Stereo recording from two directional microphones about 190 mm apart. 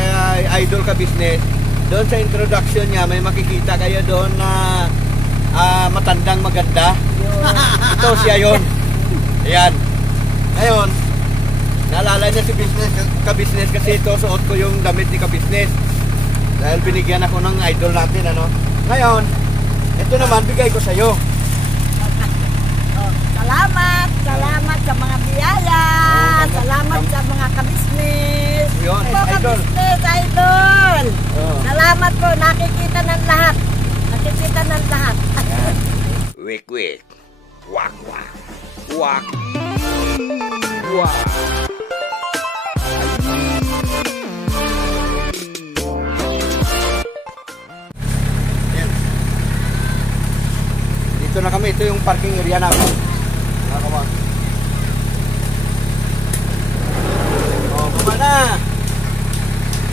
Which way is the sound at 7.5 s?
65° left (ahead or behind).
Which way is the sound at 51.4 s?
Centre (ahead or behind).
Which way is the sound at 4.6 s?
Centre (ahead or behind).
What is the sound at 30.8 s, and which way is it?
Speech, centre (ahead or behind).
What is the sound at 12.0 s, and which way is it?
Speech, centre (ahead or behind).